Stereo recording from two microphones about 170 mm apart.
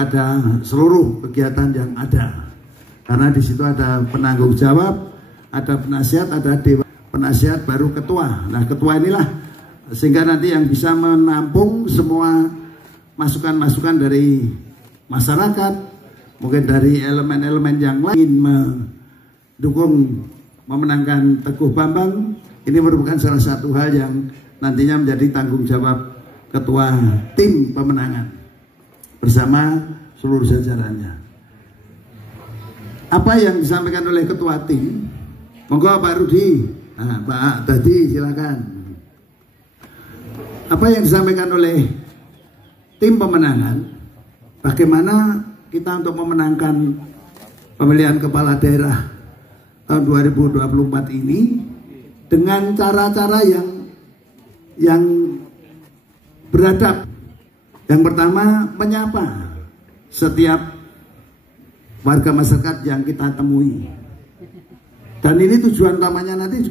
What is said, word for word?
Ada seluruh kegiatan yang ada, karena di situ ada penanggung jawab, ada penasihat, ada dewan penasihat, baru ketua. Nah, ketua inilah sehingga nanti yang bisa menampung semua masukan-masukan dari masyarakat, mungkin dari elemen-elemen yang lain mendukung memenangkan Teguh Bambang. Ini merupakan salah satu hal yang nantinya menjadi tanggung jawab ketua tim pemenangan bersama seluruh jajarannya. Apa yang disampaikan oleh ketua tim? Monggo Pak Rudi, nah, Pak Dadi silakan. Apa yang disampaikan oleh tim pemenangan? Bagaimana kita untuk memenangkan pemilihan kepala daerah tahun dua ribu dua puluh empat ini dengan cara-cara yang yang beradab. Yang pertama, menyapa setiap warga masyarakat yang kita temui. Dan ini tujuan utamanya nanti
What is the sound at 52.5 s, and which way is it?
A man's voice, 90° left.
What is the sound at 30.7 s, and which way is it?
A man's voice, 45° left (ahead or behind).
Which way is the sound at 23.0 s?
90° left.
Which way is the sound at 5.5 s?
90° left.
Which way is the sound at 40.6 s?
90° left.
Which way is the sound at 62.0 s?
90° left.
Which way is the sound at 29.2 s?
90° left.